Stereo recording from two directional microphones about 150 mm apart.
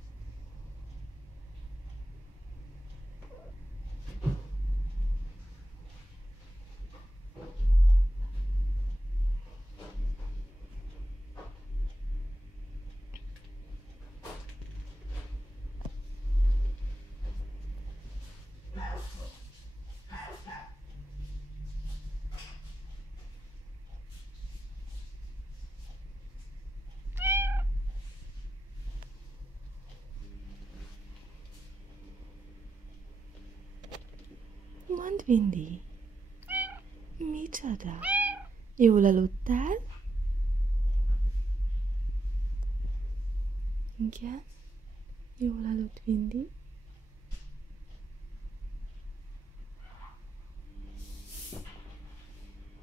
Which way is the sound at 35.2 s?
60° right (ahead or behind).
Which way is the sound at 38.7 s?
65° right (ahead or behind).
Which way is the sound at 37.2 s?
60° right (ahead or behind).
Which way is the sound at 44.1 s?
60° right (ahead or behind).